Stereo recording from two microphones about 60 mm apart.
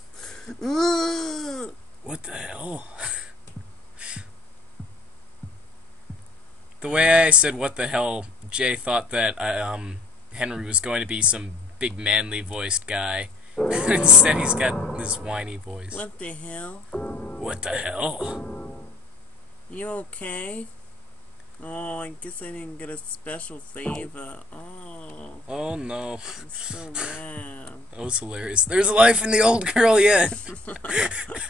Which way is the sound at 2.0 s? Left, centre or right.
Centre.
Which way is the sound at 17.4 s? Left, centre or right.
Centre.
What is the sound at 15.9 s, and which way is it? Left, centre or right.
Speech, left.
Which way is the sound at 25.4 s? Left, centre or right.
Centre.